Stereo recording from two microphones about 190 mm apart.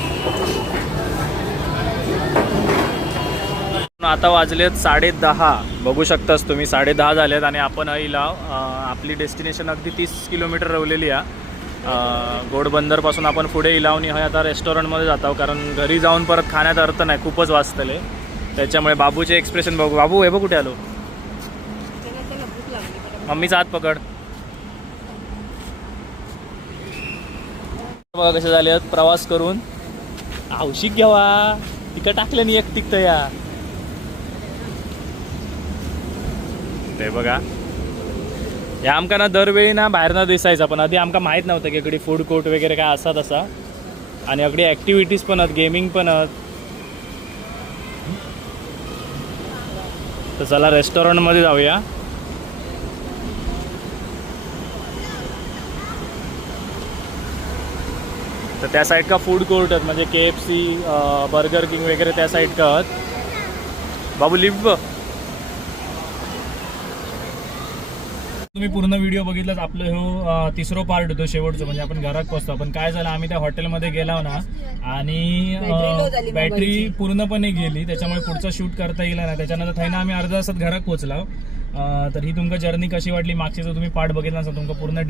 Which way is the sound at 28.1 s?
20° left (ahead or behind).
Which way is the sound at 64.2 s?
15° right (ahead or behind).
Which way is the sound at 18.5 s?
25° right (ahead or behind).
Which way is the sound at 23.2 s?
10° right (ahead or behind).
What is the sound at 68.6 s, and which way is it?
A man's voice, centre (ahead or behind).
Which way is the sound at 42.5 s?
35° right (ahead or behind).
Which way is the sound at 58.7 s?
15° right (ahead or behind).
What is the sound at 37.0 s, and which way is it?
Speech, 10° right (ahead or behind).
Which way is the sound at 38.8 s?
5° right (ahead or behind).